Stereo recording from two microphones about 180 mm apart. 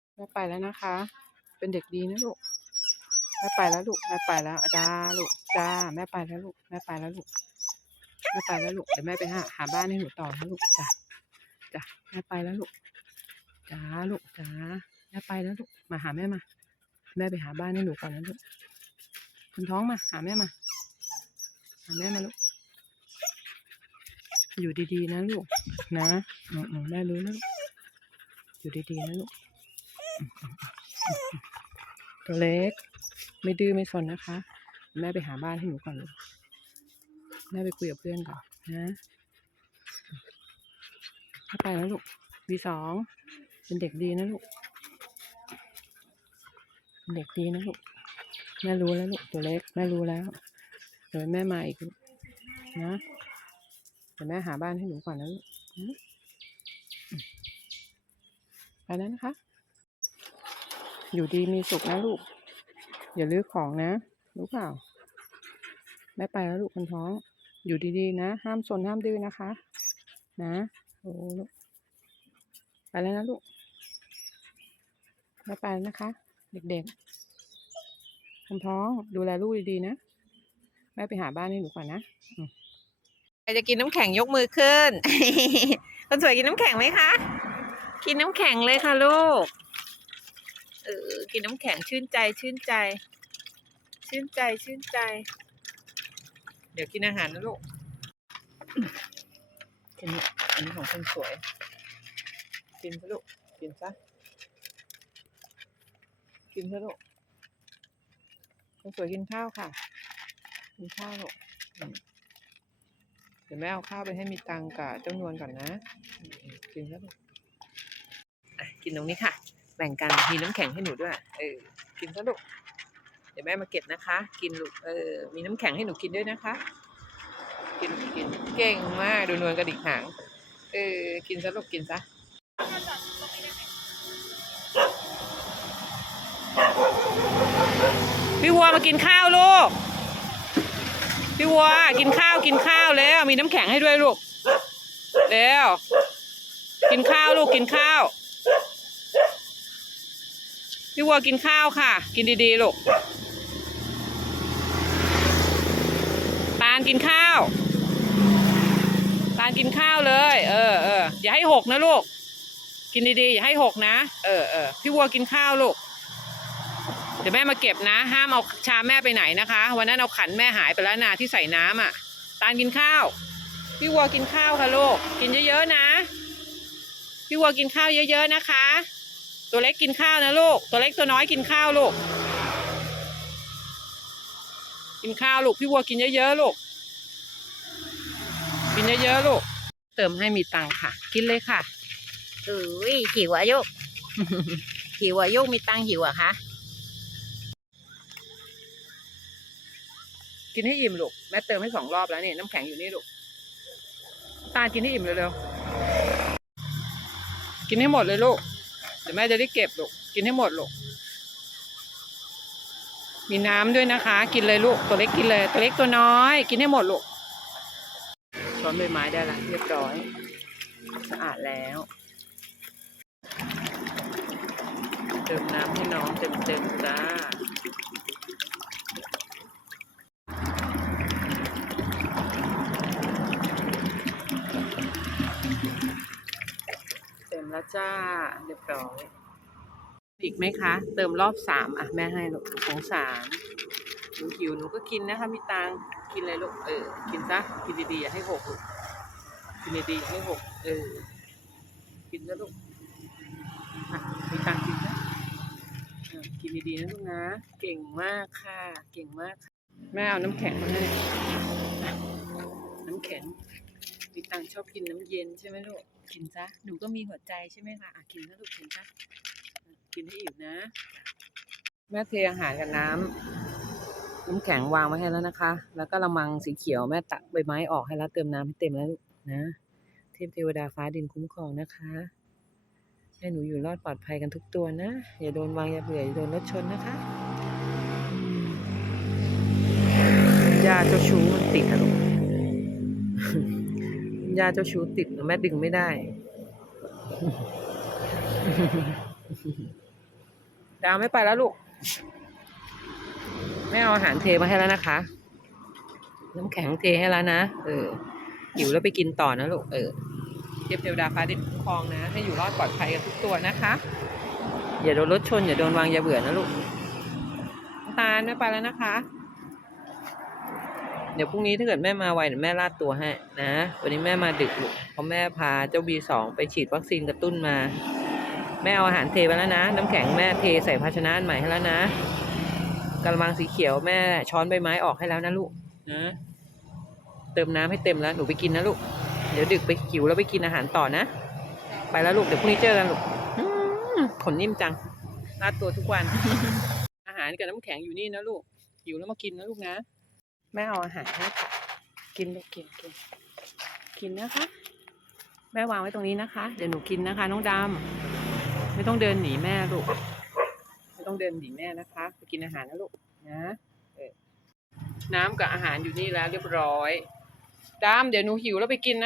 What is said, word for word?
แม่ไปแล้วนะคะเป็นเด็กดีนะลูกแม่ไปแล้วลูกแม่ไปแล้วจ้าลูกจ้าแม่ไปแล้วลูกแม่ไปแล้วลูกแม่ไปแล้วลูกเดี๋ยวแม่ไปหาหาบ้านให้หนูต่อนะลูกจ้าจ้าแม่ไปแล้วลูกจ้าลูกจ้าแม่ไปแล้วลูกมาหาแม่มาแม่ไปหาบ้านให้หนูก่อนนะลูกคนท้องมาหาแม่มาหาแม่มาลูกอยู่ดีๆนะลูกนะอืมแม่รู้นะอยู่ดีๆนะลูกตัวเล็กไม่ดื้อไม่สนนะคะแม่ไปหาบ้านให้หนูก่อนลูกแม่ไปคุยกับเพื่อนก่อนนะเข้าไปแล้วลูกวีสองเป็นเด็กดีนะลูกเป็นเด็กดีนะลูกแม่รู้แล้วลูกตัวเล็กแม่รู้แล้วเดี๋ยวแม่มาอีกนะเดี๋ยวแม่หาบ้านให้หนูก่อนนะลูกไปแล้วนะคะอยู่ดีมีสุขนะลูกอย่าลื้อของนะรู้เปล่าแม่ไปแล้วลูกคนท้องอยู่ดีๆนะห้ามซนห้ามดื้อนะคะนะโอ้ลูกไปแล้วนะลูกแม่ไปแล้วนะคะเด็กๆคนท้องดูแลลูกดีๆนะแม่ไปหาบ้านให้หนูก่อนนะใครจะกินน้ำแข็งยกมือขึ้น คนสวยกินน้ำแข็งไหมคะกินน้ำแข็งเลยค่ะลูกเออกินน้ำแข็งชื่นใจชื่นใจชื่นใจชื่นใจเดี๋ยวกินอาหารนะลูกอันนี้อันนี้ของคนสวยกินซะลูกกินซะกินซะลูกคนสวยกินข้าวค่ะกินข้าวลูกเดี๋ยวแม่เอาข้าวไปให้มีตังกับเจ้านวลก่อนนะกินซะลูกกินตรงนี้ค่ะแบ่งกันมีน้ำแข็งให้หนูด้วยเออกินซะลูกเดี๋ยวแม่มาเก็บนะคะกินลูกเออมีน้ำแข็งให้หนูกินด้วยนะคะกินกินเก่งมากดูนวลกระดิกหางเออกินซะลูกกินซะพี่วัวมากินข้าวลูกพี่วัวกินข้าวกินข้าวแล้วมีน้ำแข็งให้ด้วยลูกแล้วกินข้าวลูกกินข้าวพี่วัวกินข้าวค่ะกินดีๆลูกตาลกินข้าวตาลกินข้าวเลยเออเอออย่าให้หกนะลูกกินดีๆอย่าให้หกนะเออเออพี่วัวกินข้าวลูกเดี๋ยวแม่มาเก็บนะห้ามเอาชามแม่ไปไหนนะคะวันนั้นเอาขันแม่หายไปแล้วนะที่ใส่น้ำอ่ะตาลกินข้าวพี่วัวกินข้าวค่ะลูกกินเยอะๆนะพี่วัวกินข้าวเยอะๆนะคะตัวเล็กกินข้าวนะลูกตัวเล็กตัวน้อยกินข้าวลูกกินข้าวลูกพี่วัวกินเยอะๆลูกกินเยอะๆลูกเติมให้มีตังค่ะกินเลยค่ะเอ้ยหิวอ่ะโยก หิวอ่ะโยกมีตังหิวอ่ะคะ กินให้อิ่มลูกแม่เติมให้สองรอบแล้วนี่น้ำแข็งอยู่นี่ลูกตาลกินให้อิ่มเร็วๆกินให้หมดเลยลูกเดี๋ยวแม่จะได้เก็บลูกกินให้หมดลูกมีน้ำด้วยนะคะกินเลยลูกตัวเล็กกินเลยตัวเล็กตัวน้อยกินให้หมดลูกช้อนใบไม้ได้ละเรียบร้อยสะอาดแล้วเติมน้ำให้น้องเต็มๆจ้าเต็มแล้วจ้าเรียบร้อยอีกไหมคะเติมรอบสามอ่ะแม่ให้ลูกสงสารหนูหิวหนูก็กินนะคะมีตังกินเลยลูกเออกินซะกินดีๆอย่าให้หกกินดีๆอย่าให้หกเออกินซะลูกมีตังกินนะกินดีๆนะลูกนะเก่งมากค่ะเก่งมากแม่เอาน้ำแข็งมาให้น้ำแข็งมีตังชอบกินน้ำเย็นใช่ไหมลูกกินซะหนูก็มีหัวใจใช่ไหมคะอ่ะกินซะลูกกินซะกินให้อิ่มนะแม่เทอาหารกับน้ำน้ำแข็งวางไว้ให้แล้วนะคะแล้วก็ละมังสีเขียวแม่ตักใบไม้ออกให้แล้วเติมน้ำให้เต็มแล้วลูกนะเทพเทวดาฟ้าดินคุ้มครองนะคะให้หนูอยู่รอดปลอดภัยกันทุกตัวนะอย่าโดนวางอย่าเบื่ออย่าโดนรถชนนะคะยาเจ้าชู้มันติดอะลูกยาเจ้าชู้ติดแม่ดึงไม่ได้ดาวไม่ไปแล้วลูกแม่เอาอาหารเทมาให้แล้วนะคะน้ำแข็งเทให้แล้วนะเออหิวแล้วไปกินต่อนะลูกเออเทพเทวดาฟ้าดินคุ้มครองนะให้อยู่รอดปลอดภัยกันทุกตัวนะคะอย่าโดนรถชนอย่าโดนวางอย่าเบื่อนะลูกตาลไม่ไปแล้วนะคะเดี๋ยวพรุ่งนี้ถ้าเกิดแม่มาไวเดี๋ยวแม่ลาดตัวให้นะวันนี้แม่มาดึกลูกเพราะแม่พาเจ้าบีสองไปฉีดวัคซีนกระตุ้นมาแม่เอาอาหารเทไปแล้วนะน้ำแข็งแม่เทใส่ภาชนะใหม่ให้แล้วนะกระมังสีเขียวแม่ช้อนใบไม้ออกให้แล้วนะลูกนะเติมน้ำให้เต็มแล้วหนูไปกินนะลูกเดี๋ยวดึกไปหิวแล้วไปกินอาหารต่อนะไปแล้วลูกเดี๋ยวพรุ่งนี้เจอกันลูกขนนิ่มจังลาดตัวทุกวัน อาหารกับน้ำแข็งอยู่นี่นะลูกหิวแล้วมากินนะลูกนะแม่เอาอาหารให้กินลูกกินกินกินนะคะแม่วางไว้ตรงนี้นะคะเดี๋ยวหนูกินนะคะน้องดำไม่ต้องเดินหนีแม่ลูกไม่ต้องเดินหนีแม่นะคะไปกินอาหารนะลูกนะน้ำกับอาหารอยู่นี่แล้วเรียบร้อยดำเดี๋ยวหนูหิวแล้วไปกินนะ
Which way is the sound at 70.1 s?
10° left (ahead or behind).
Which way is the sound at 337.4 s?
10° right (ahead or behind).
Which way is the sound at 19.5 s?
15° left (ahead or behind).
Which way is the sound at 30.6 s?
20° right (ahead or behind).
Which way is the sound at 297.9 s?
55° left (ahead or behind).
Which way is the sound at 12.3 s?
15° left (ahead or behind).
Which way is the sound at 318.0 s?
5° left (ahead or behind).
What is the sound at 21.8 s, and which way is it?
Speech, 15° left (ahead or behind).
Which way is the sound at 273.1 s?
60° left (ahead or behind).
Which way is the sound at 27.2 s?
50° left (ahead or behind).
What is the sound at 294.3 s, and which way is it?
Speech, 5° right (ahead or behind).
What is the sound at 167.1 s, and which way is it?
Speech, 10° left (ahead or behind).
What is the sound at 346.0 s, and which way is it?
Vehicle, 10° left (ahead or behind).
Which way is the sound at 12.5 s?
30° left (ahead or behind).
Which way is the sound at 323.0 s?
5° left (ahead or behind).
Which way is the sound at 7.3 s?
15° left (ahead or behind).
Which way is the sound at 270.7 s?
Centre (ahead or behind).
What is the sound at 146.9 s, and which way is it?
Speech, centre (ahead or behind).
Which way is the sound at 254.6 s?
10° left (ahead or behind).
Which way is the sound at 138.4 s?
5° right (ahead or behind).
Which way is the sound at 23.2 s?
55° left (ahead or behind).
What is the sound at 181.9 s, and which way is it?
Vehicle, 20° left (ahead or behind).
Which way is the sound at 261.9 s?
35° right (ahead or behind).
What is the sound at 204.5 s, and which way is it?
Speech, 10° right (ahead or behind).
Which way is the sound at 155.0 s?
Centre (ahead or behind).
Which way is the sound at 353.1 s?
20° right (ahead or behind).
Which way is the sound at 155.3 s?
15° left (ahead or behind).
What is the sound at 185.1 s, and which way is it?
Speech, 5° left (ahead or behind).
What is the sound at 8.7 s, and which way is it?
Speech, centre (ahead or behind).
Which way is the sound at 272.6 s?
15° right (ahead or behind).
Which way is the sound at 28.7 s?
10° left (ahead or behind).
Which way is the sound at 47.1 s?
25° left (ahead or behind).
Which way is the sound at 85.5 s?
5° left (ahead or behind).